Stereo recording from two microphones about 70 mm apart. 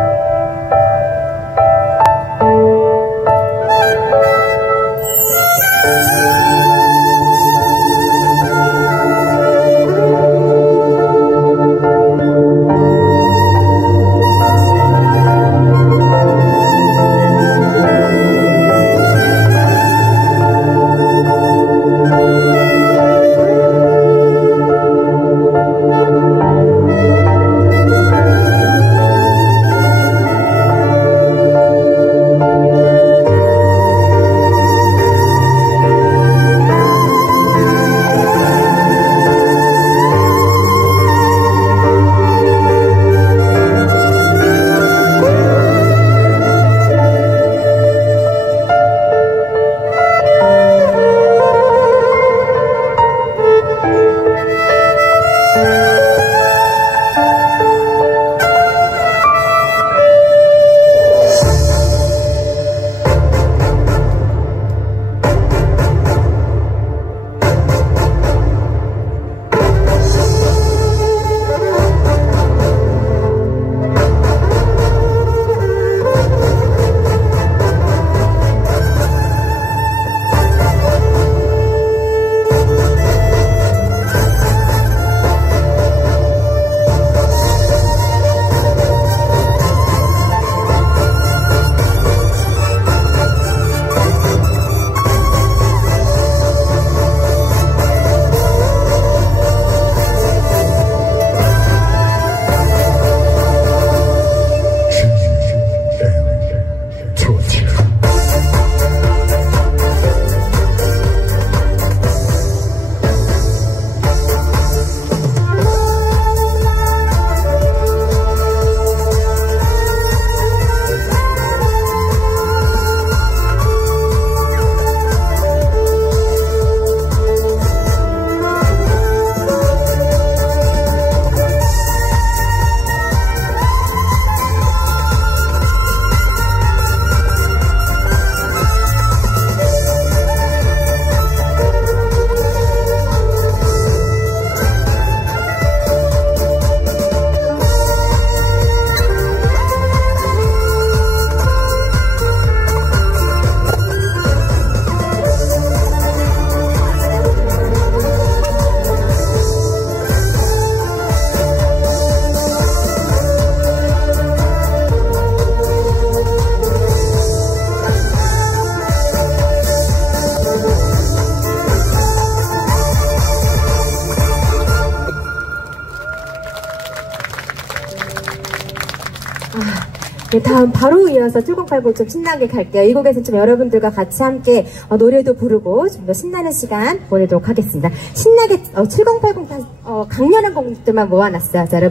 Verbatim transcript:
네, 다음 바로 이어서 칠공팔구 좀 신나게 갈게요. 이 곡에서 좀 여러분들과 같이 함께 어, 노래도 부르고 좀 더 신나는 시간 보내도록 하겠습니다. 신나게 어, 칠공팔공 다 어, 강렬한 곡들만 모아놨어요. 자, 여러분.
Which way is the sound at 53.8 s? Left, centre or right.
Left.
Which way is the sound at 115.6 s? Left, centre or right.
Left.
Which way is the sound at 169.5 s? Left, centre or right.
Left.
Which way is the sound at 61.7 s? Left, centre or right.
Right.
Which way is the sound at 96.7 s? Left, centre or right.
Left.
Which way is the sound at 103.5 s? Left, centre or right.
Right.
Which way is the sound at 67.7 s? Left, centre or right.
Left.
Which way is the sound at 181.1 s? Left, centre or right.
Right.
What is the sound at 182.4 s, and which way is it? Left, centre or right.
A woman's voice, right.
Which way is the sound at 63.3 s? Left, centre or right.
Left.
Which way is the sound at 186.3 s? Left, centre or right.
Right.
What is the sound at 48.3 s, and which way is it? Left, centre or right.
Music, left.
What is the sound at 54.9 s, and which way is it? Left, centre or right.
Music, right.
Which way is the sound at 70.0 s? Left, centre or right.
Right.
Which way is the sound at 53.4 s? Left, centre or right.
Left.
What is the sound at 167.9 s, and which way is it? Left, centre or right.
Music, right.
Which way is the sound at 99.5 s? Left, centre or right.
Right.